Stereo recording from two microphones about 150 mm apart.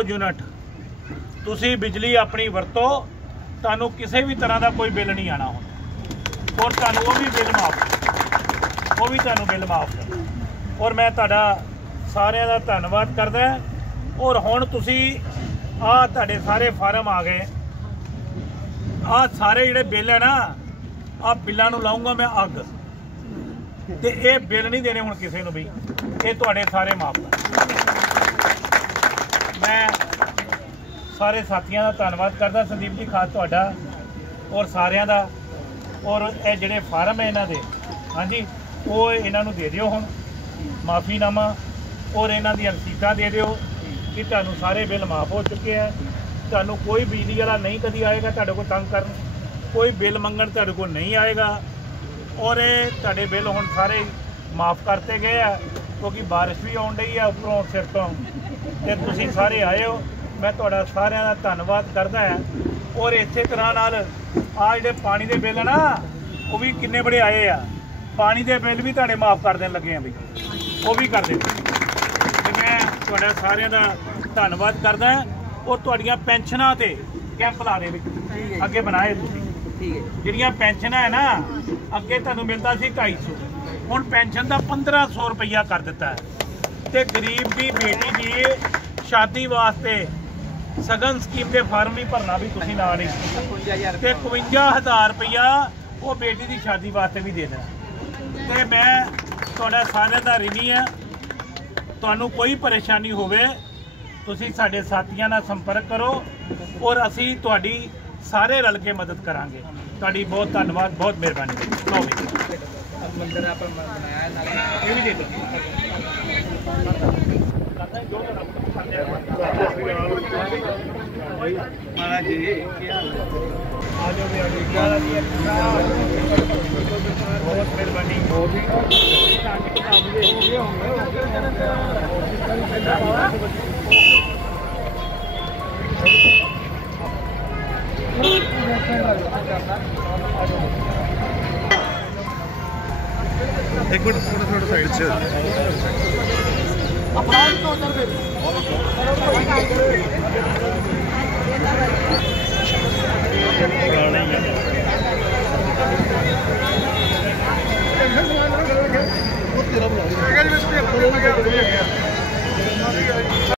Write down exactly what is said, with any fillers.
Unit तुसी बिजली अपनी वरतो, तुहानू किसी भी तरह का कोई बिल नहीं आना हुंदा और तुहानू वो भी बिल माफ वो भी तुहानू बिल माफ कर। और मैं तुहाडा सारिਆਂ ਦਾ धन्नवाद करदा। और हुण तुसी आ तुहाडे सारे फार्म आ गए, आ सारे जिहड़े बिल है ना, आ बिलों नूं लाऊंगा मैं अग, ते ये बिल नहीं देने हुण किसी नूं भी, ये तुहाडे सारे माफ कर। मैं सारे साथियों का धन्नवाद करदा संदीप जी, खास तुहाडा और सारिਆਂ ਦਾ। और ये जिहड़े फार्म है इन्हां दे, हाँ जी, वो इन्हां नूं दे दिओ हुण माफ़ीनामा, और इन्हां दी रसीदां दे दिओ कि तुहानूं सारे बिल माफ़ हो चुके हैं। तुहानूं कोई बिजली वाला नहीं कदी आएगा तुहाडे कोल तंग करन, कोई बिल मंगण तुहाडे कोल नहीं आएगा। और ये तुहाडे बिल हुण सारे माफ़ करते गए हैं, क्योंकि बारिश भी आउण डई है उपरों सिर तो, ते तुसीं सारे आए हो। मैं तुहाडा सारिਆਂ ਦਾ धन्नवाद करदा है। और इसे तरह नाल आ जिहड़े पानी के बिल है ना, वो भी किन्ने बड़े आए आ, पानी के बिल भी तुहाडे माफ़ कर देन लगे हैं बई, वो भी कर दे। मैं तुहाडा सारिਆਂ ਦਾ धन्नवाद करदा। और तुहाडीਆਂ पेंशनां ते कैंप ला दे अगे बनाए तुसीं, जिहड़ियां पेंशनां है ना, अगे तुहानूं मिलदा सी ढाई सौ, हुण पेंशन का पंद्रह सौ रुपया कर दिता है। ते गरीब की बेटी की शादी वास्ते सगन स्कीम के फार्म भी भरना भी तुसीं ना नहीं, ते इकवंजा हज़ार रुपया वो बेटी की शादी वास्ते भी देना। ते मैं तुहाडा सारिਆਂ ਦਾ ऋणी है। तुहानूं कोई परेशानी होवे तुसीं साडे साथियां नाल संपर्क करो, और असीं तुहाडी सारे रल के मदद करांगे। तुहाडी बहुत धन्नवाद, बहुत मेहरबानी। मंदिर आप बनाया ये भी दे दो। महाराज जी क्या आज बहुत मेहरबानी। एक मिनट थोड़ा थोड़ा साइड से तेरा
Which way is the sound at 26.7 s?
40° left (ahead or behind).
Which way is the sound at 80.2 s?
10° left (ahead or behind).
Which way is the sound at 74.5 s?
20° left (ahead or behind).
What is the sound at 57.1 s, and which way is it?
Speech, 15° left (ahead or behind).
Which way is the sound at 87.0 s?
65° left (ahead or behind).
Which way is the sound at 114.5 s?
25° left (ahead or behind).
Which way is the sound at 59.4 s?
20° left (ahead or behind).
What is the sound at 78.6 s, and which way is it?
Speech, 10° left (ahead or behind).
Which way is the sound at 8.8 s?
20° left (ahead or behind).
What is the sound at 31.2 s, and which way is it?
Speech, 20° left (ahead or behind).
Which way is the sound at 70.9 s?
15° left (ahead or behind).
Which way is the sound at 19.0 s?
25° left (ahead or behind).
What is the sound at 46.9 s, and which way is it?
Speech, 20° left (ahead or behind).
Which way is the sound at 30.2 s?
60° left (ahead or behind).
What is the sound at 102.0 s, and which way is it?
Speech, 25° left (ahead or behind).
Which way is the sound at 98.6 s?
20° left (ahead or behind).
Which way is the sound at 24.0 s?
20° left (ahead or behind).